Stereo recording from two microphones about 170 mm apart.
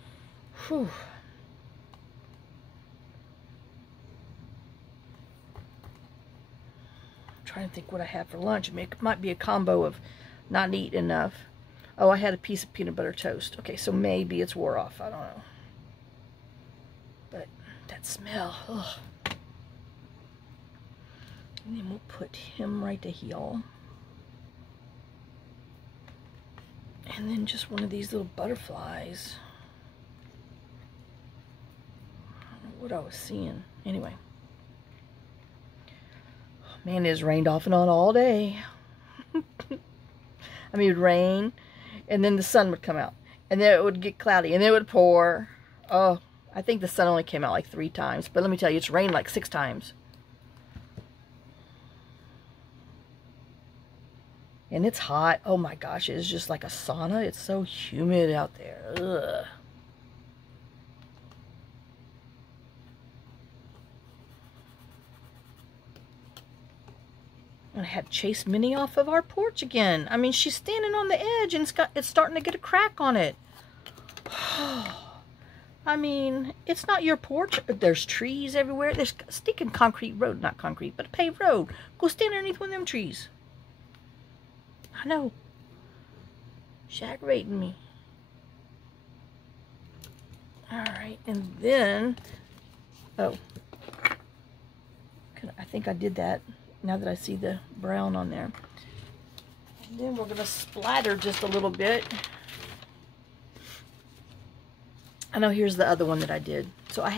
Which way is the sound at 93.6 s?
25° left (ahead or behind).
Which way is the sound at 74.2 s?
Centre (ahead or behind).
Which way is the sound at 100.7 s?
5° left (ahead or behind).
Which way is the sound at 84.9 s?
Centre (ahead or behind).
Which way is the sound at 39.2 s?
5° right (ahead or behind).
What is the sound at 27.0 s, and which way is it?
Speech, centre (ahead or behind).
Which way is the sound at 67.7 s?
5° right (ahead or behind).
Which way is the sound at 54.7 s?
5° right (ahead or behind).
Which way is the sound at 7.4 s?
5° left (ahead or behind).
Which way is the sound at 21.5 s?
Centre (ahead or behind).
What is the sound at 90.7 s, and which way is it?
Speech, 10° left (ahead or behind).